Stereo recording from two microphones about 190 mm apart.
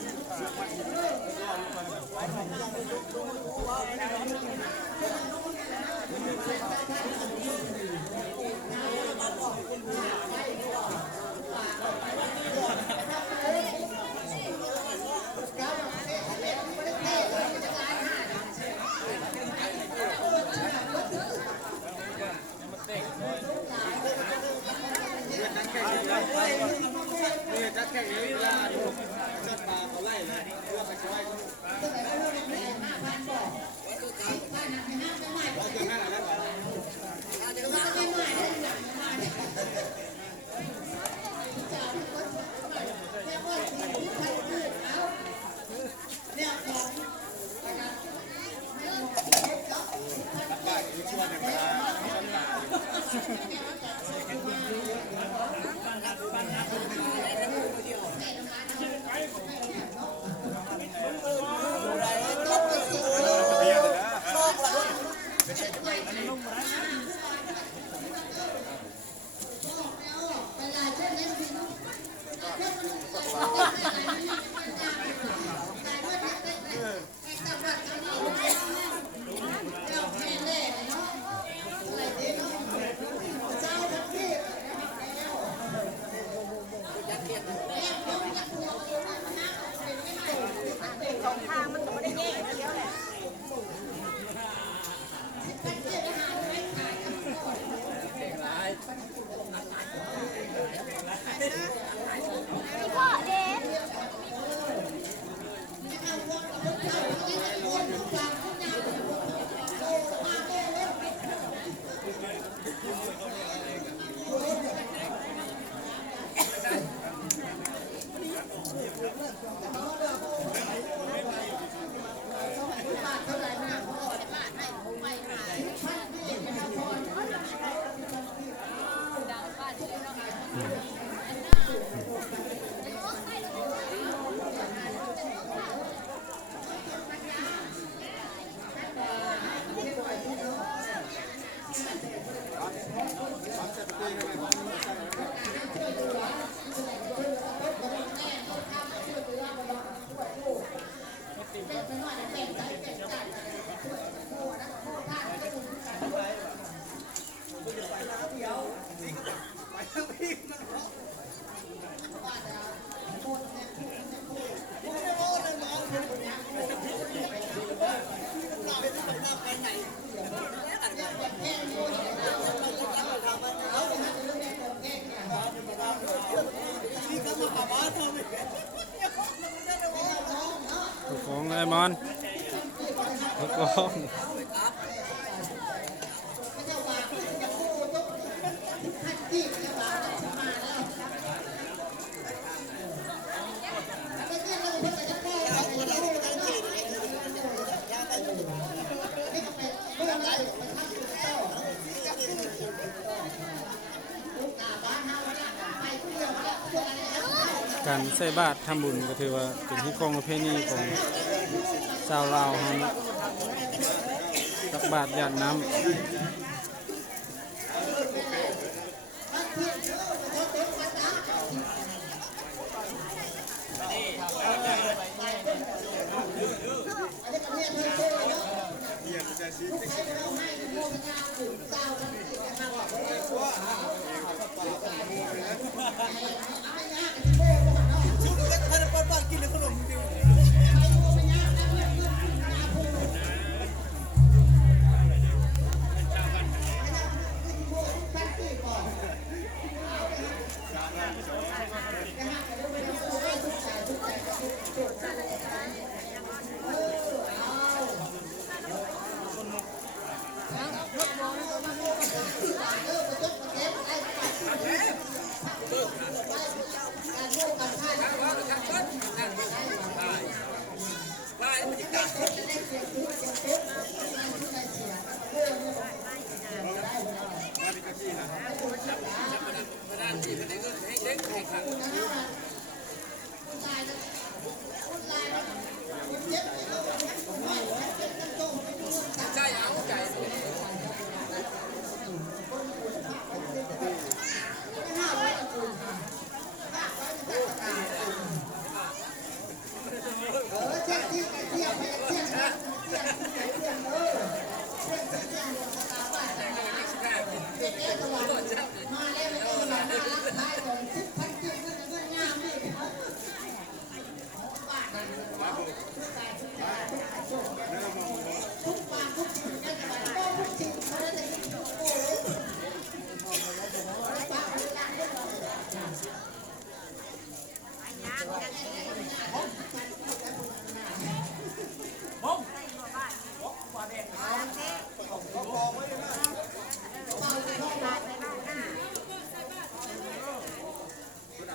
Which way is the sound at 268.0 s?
55° left (ahead or behind).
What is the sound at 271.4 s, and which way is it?
Chatter, 50° left (ahead or behind).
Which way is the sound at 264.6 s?
55° left (ahead or behind).